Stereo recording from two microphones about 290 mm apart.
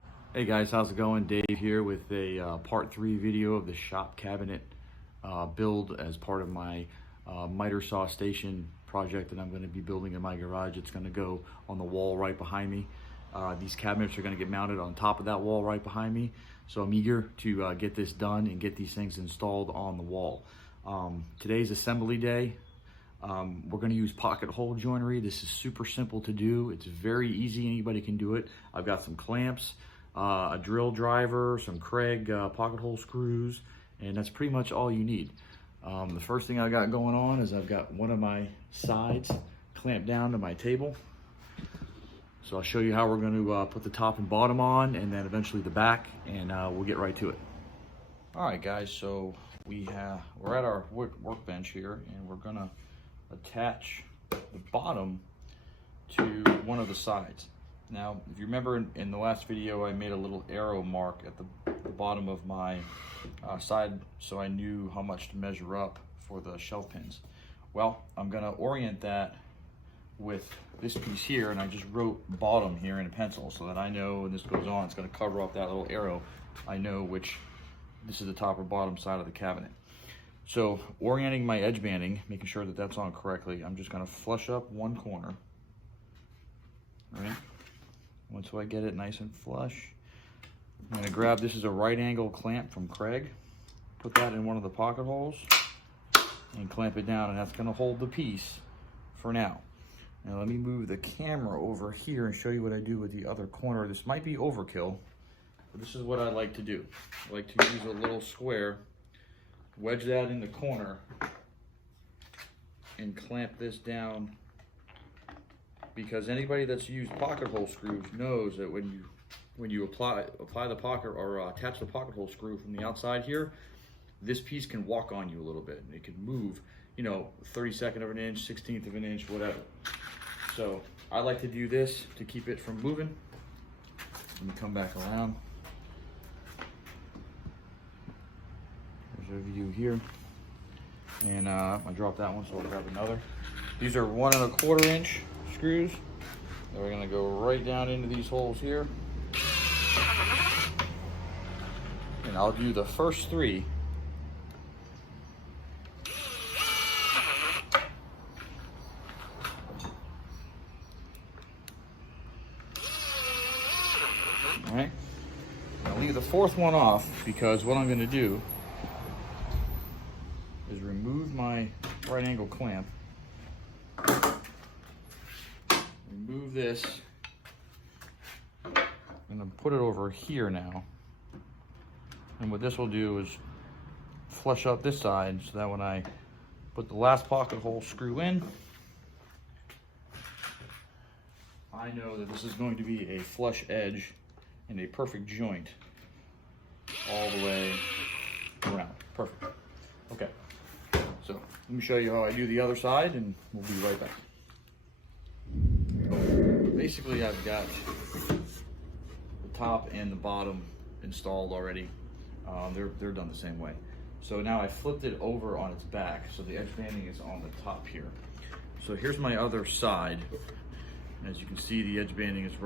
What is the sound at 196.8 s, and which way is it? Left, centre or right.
Speech, centre.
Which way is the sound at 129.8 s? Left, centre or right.
Centre.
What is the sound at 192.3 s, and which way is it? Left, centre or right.
Speech, centre.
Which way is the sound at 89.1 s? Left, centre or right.
Centre.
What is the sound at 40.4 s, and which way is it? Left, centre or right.
Speech, centre.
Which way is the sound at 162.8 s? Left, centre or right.
Centre.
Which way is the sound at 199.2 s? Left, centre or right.
Centre.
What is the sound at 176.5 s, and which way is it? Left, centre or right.
Cutlery, centre.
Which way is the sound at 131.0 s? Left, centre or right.
Centre.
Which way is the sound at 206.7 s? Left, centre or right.
Centre.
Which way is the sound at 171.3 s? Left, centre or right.
Centre.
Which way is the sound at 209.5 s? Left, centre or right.
Centre.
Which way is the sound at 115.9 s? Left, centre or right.
Centre.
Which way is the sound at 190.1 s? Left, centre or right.
Centre.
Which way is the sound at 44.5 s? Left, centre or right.
Centre.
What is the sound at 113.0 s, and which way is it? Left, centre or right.
Speech, centre.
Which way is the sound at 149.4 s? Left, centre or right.
Centre.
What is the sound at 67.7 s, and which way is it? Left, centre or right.
Speech, centre.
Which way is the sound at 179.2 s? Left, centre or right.
Centre.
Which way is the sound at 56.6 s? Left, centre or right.
Centre.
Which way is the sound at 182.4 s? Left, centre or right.
Centre.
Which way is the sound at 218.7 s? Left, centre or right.
Centre.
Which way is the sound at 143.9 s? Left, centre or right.
Centre.